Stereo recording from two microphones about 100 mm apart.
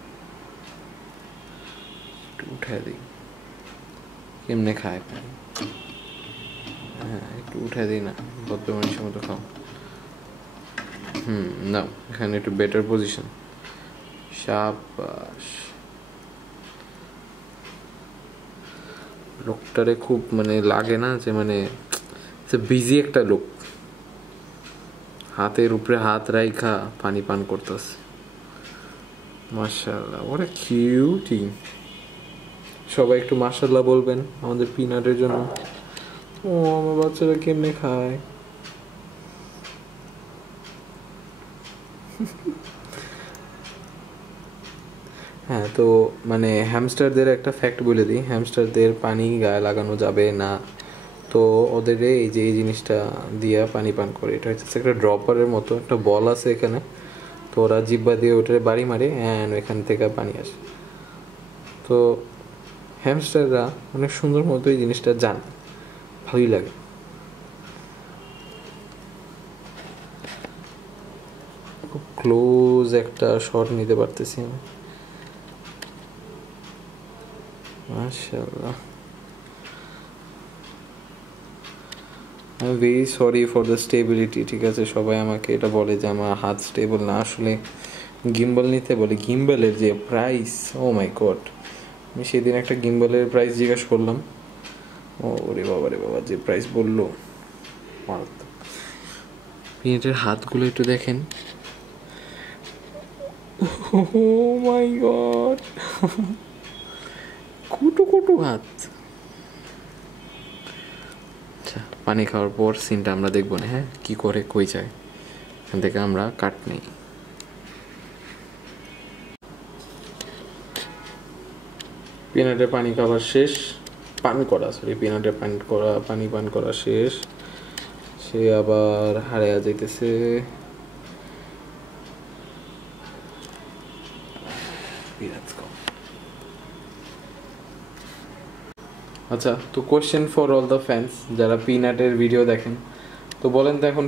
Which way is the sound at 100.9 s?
10° right (ahead or behind).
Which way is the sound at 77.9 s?
25° right (ahead or behind).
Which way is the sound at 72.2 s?
25° right (ahead or behind).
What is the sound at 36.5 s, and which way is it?
Speech, 25° right (ahead or behind).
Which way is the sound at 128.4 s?
10° right (ahead or behind).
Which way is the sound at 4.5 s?
10° right (ahead or behind).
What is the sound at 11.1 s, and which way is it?
Speech, 5° right (ahead or behind).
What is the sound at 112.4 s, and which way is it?
Speech, 30° right (ahead or behind).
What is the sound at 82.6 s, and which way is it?
Speech, 15° right (ahead or behind).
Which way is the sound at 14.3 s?
15° right (ahead or behind).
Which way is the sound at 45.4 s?
25° right (ahead or behind).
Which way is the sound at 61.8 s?
25° right (ahead or behind).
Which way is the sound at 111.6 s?
15° right (ahead or behind).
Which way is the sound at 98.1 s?
35° right (ahead or behind).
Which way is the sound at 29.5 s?
15° right (ahead or behind).